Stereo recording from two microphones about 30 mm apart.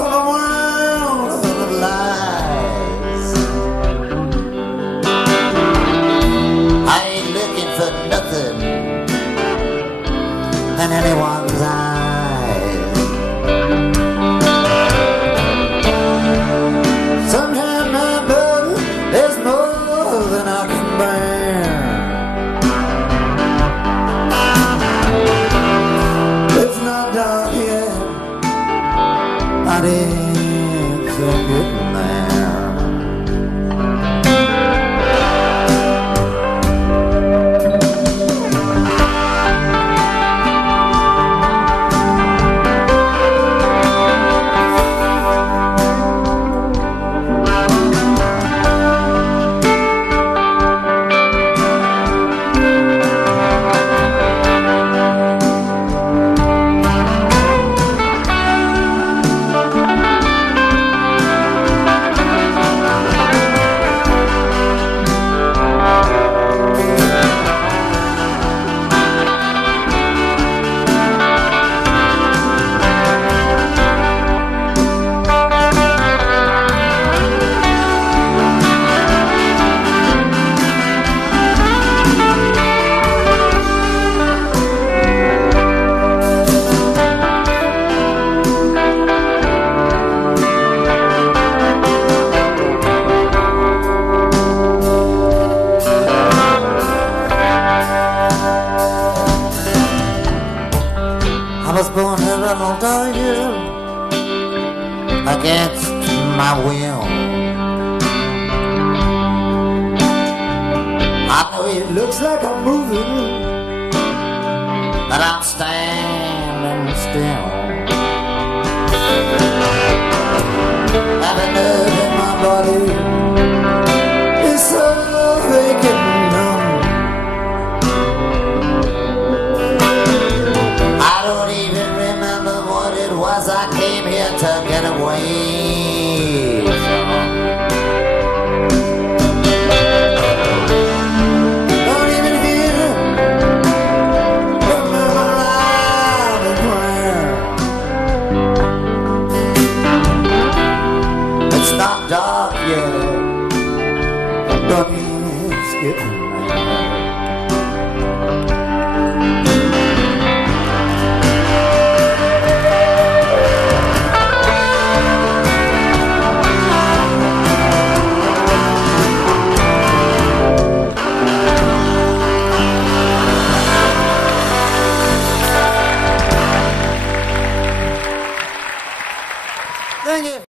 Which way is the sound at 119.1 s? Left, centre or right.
Centre.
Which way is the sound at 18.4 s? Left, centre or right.
Left.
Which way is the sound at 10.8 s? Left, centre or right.
Centre.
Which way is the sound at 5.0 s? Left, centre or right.
Centre.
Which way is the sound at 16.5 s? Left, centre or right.
Left.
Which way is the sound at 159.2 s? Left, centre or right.
Centre.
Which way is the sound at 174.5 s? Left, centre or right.
Centre.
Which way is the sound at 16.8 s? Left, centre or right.
Centre.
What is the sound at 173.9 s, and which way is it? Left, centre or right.
Music, left.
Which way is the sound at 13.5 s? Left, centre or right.
Centre.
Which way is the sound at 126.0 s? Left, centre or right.
Centre.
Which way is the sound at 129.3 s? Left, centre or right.
Centre.